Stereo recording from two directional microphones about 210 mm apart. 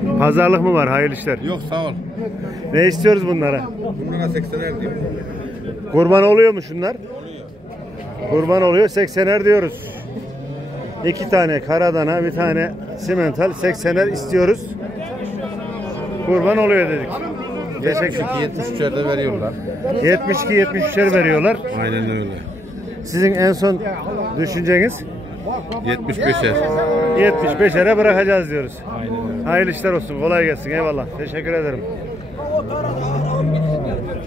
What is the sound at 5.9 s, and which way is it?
A man's voice, 15° right (ahead or behind).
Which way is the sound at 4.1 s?
50° right (ahead or behind).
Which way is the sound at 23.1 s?
15° right (ahead or behind).